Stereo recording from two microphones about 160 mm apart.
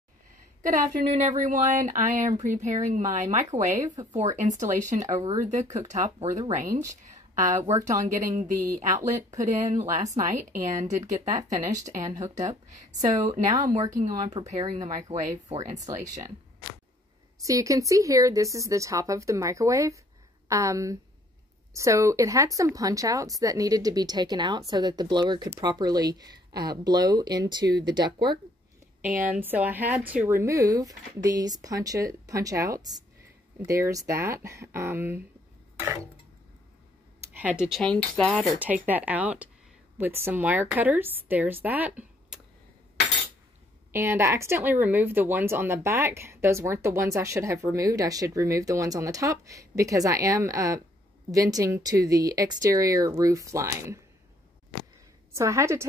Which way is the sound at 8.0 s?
55° right (ahead or behind).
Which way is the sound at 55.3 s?
20° right (ahead or behind).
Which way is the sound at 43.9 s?
15° right (ahead or behind).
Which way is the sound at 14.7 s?
50° right (ahead or behind).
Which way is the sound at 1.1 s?
50° right (ahead or behind).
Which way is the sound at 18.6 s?
20° right (ahead or behind).